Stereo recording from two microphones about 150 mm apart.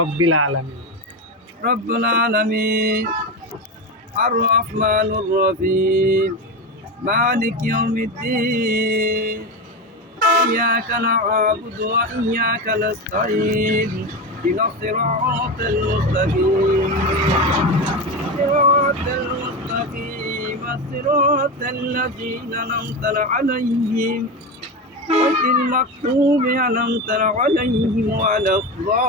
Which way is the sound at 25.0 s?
45° right (ahead or behind).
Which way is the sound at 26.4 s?
75° right (ahead or behind).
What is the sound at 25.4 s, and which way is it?
Speech, 65° right (ahead or behind).